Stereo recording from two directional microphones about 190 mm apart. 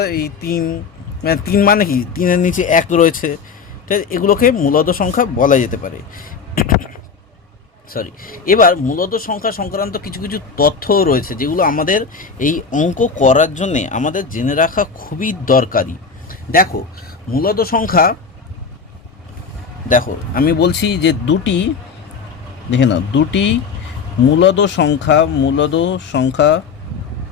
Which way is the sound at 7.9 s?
50° left (ahead or behind).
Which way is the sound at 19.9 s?
50° left (ahead or behind).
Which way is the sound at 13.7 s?
40° left (ahead or behind).